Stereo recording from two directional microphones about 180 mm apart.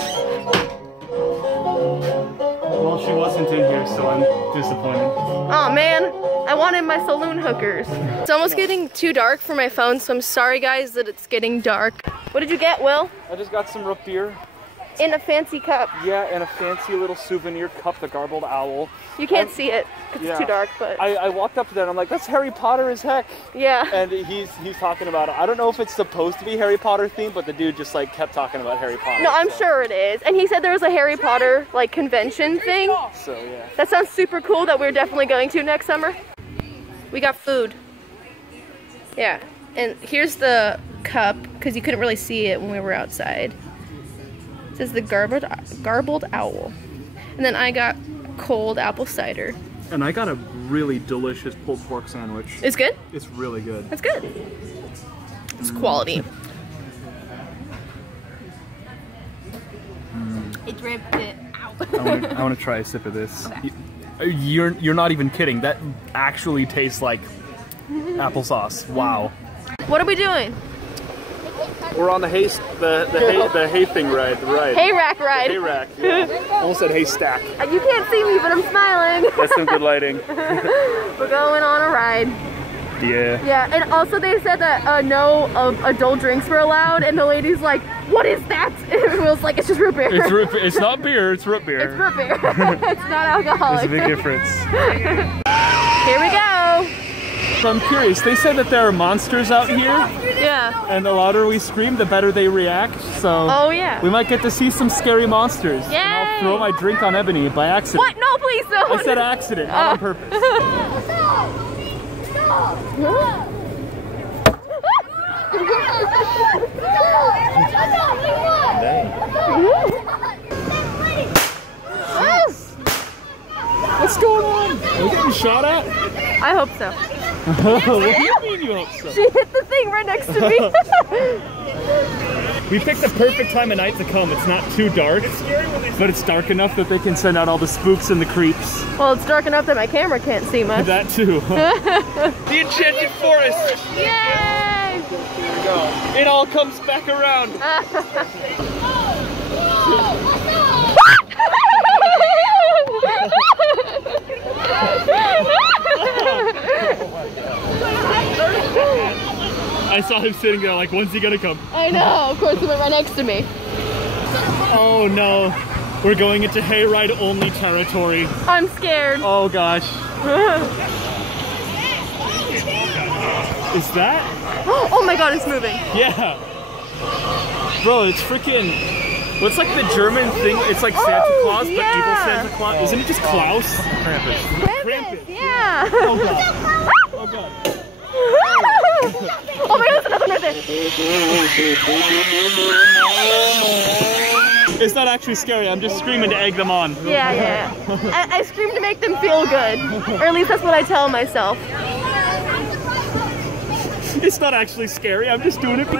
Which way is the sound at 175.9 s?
40° left (ahead or behind).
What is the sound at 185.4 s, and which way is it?
Speech, centre (ahead or behind).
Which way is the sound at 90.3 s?
25° left (ahead or behind).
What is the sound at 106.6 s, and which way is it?
Speech, 20° left (ahead or behind).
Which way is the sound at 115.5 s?
55° left (ahead or behind).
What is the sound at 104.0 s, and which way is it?
Speech, 25° left (ahead or behind).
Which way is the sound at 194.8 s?
40° right (ahead or behind).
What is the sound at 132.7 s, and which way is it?
Speech, 50° left (ahead or behind).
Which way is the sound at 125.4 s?
35° right (ahead or behind).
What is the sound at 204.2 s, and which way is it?
Speech, 60° right (ahead or behind).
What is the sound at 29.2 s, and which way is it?
A woman's voice, 5° right (ahead or behind).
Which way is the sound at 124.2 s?
25° right (ahead or behind).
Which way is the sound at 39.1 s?
Centre (ahead or behind).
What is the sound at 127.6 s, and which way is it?
Speech, 30° left (ahead or behind).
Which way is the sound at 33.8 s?
5° right (ahead or behind).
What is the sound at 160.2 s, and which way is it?
Speech, 55° left (ahead or behind).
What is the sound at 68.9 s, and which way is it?
Speech, 20° left (ahead or behind).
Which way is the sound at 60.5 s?
5° left (ahead or behind).